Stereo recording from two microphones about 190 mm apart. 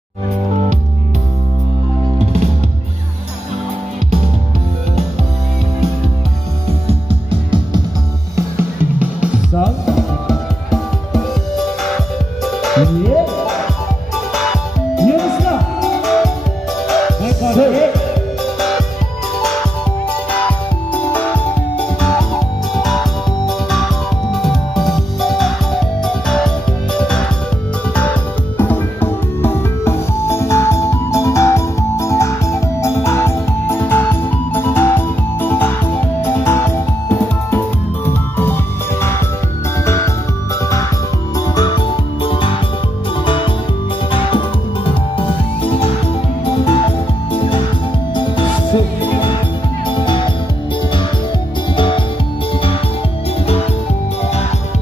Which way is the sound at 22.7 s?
Centre (ahead or behind).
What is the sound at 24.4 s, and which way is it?
Music, centre (ahead or behind).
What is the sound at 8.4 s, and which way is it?
Music, 10° right (ahead or behind).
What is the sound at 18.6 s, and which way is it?
Music, centre (ahead or behind).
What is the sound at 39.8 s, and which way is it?
Music, 15° left (ahead or behind).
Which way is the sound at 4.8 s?
35° right (ahead or behind).